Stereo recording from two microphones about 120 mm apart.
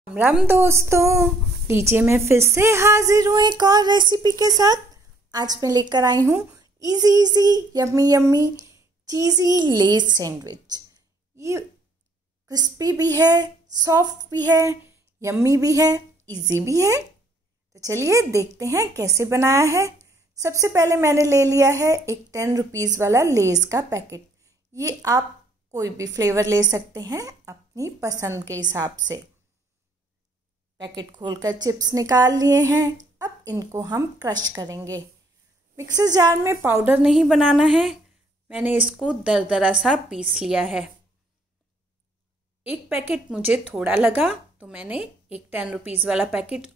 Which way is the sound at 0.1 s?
15° right (ahead or behind).